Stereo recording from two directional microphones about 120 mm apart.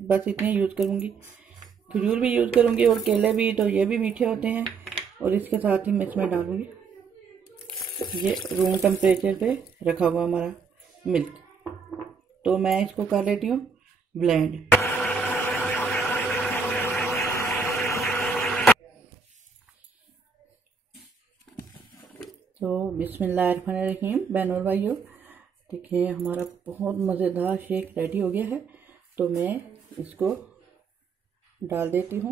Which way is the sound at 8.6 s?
Centre (ahead or behind).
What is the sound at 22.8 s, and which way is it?
Speech, 15° right (ahead or behind).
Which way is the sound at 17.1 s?
25° left (ahead or behind).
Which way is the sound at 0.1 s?
15° right (ahead or behind).